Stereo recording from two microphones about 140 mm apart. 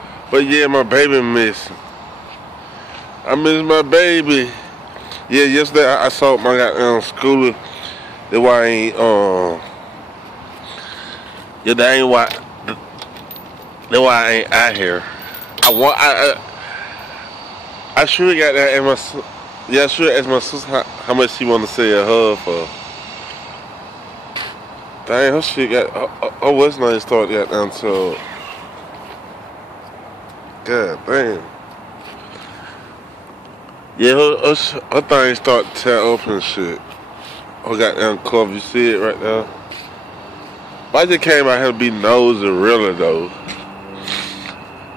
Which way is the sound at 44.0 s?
25° left (ahead or behind).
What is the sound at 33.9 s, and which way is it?
Speech, 15° left (ahead or behind).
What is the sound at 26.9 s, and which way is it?
Speech, 20° left (ahead or behind).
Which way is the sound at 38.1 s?
10° left (ahead or behind).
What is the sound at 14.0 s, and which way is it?
Speech, centre (ahead or behind).